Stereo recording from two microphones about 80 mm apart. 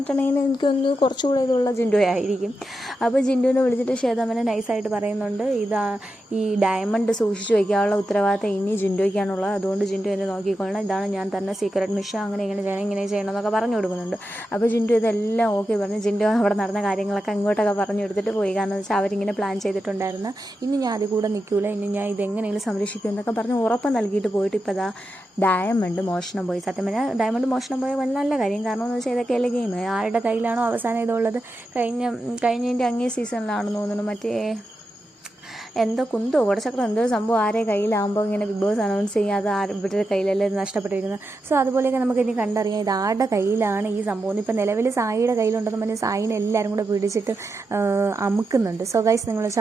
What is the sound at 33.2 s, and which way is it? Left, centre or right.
A woman's voice, centre.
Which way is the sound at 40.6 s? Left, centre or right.
Centre.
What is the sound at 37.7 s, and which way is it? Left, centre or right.
A woman's voice, left.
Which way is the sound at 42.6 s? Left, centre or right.
Right.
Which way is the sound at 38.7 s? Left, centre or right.
Centre.